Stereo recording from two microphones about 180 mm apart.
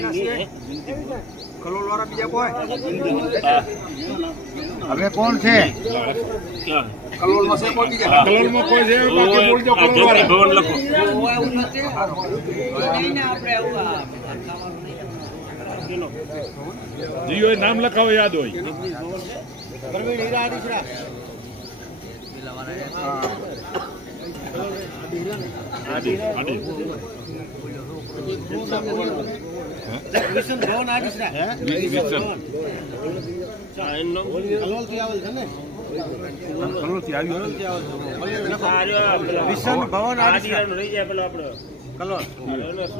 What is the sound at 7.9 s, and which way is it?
A man's voice, 45° right (ahead or behind).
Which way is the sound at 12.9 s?
45° right (ahead or behind).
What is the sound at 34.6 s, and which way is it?
Speech, 40° right (ahead or behind).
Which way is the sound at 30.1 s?
50° right (ahead or behind).